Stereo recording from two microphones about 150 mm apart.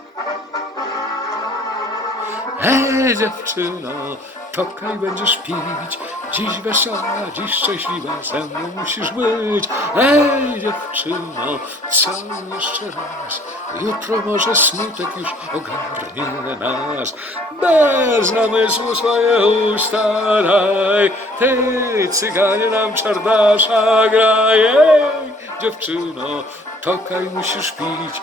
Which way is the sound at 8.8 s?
60° right (ahead or behind).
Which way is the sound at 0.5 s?
25° left (ahead or behind).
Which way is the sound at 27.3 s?
25° left (ahead or behind).